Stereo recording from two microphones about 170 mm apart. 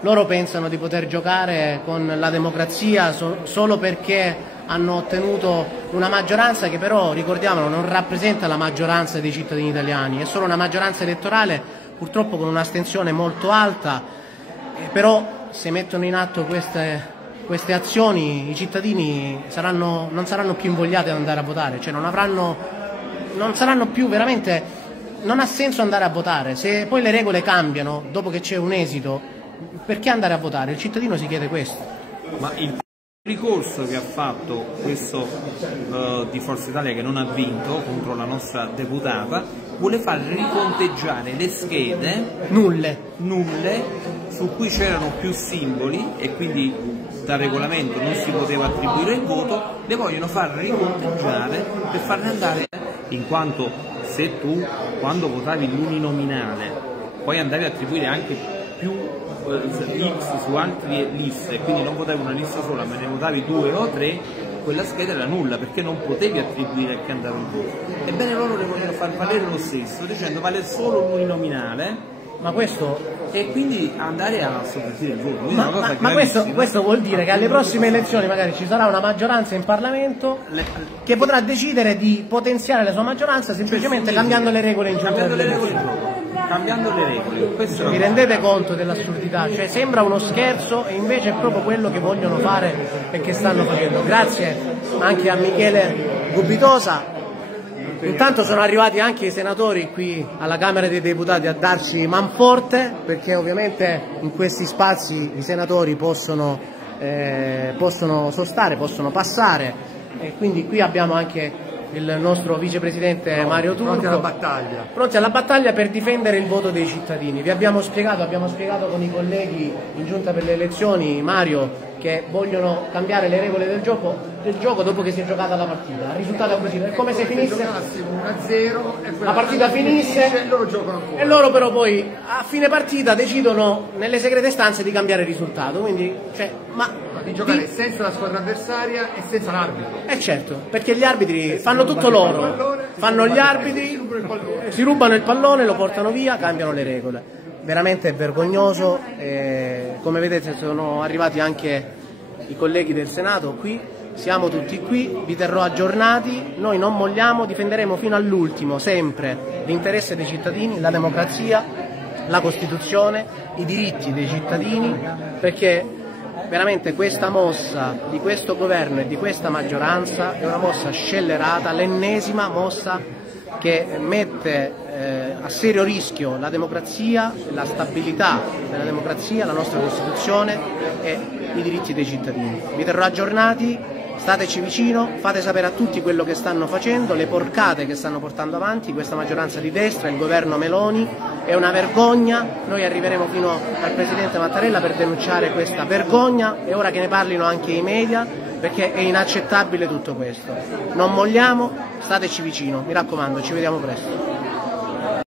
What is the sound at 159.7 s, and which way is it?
A man's voice, 10° right (ahead or behind).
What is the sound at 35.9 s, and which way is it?
A man's voice, 15° right (ahead or behind).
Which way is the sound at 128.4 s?
10° right (ahead or behind).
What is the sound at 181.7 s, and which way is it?
Speech, 5° right (ahead or behind).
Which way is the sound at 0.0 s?
10° right (ahead or behind).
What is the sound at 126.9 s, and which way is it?
A man's voice, 10° right (ahead or behind).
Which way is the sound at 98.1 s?
15° right (ahead or behind).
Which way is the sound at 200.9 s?
5° right (ahead or behind).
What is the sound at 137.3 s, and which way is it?
Speech, 10° right (ahead or behind).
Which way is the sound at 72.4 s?
10° right (ahead or behind).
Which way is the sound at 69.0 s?
15° right (ahead or behind).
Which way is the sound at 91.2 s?
10° right (ahead or behind).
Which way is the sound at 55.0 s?
15° right (ahead or behind).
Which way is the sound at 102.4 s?
10° right (ahead or behind).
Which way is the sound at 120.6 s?
10° right (ahead or behind).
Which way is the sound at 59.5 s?
10° right (ahead or behind).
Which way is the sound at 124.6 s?
10° right (ahead or behind).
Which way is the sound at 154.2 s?
Centre (ahead or behind).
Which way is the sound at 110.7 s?
10° right (ahead or behind).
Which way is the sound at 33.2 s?
10° right (ahead or behind).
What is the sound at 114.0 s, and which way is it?
A man's voice, 15° right (ahead or behind).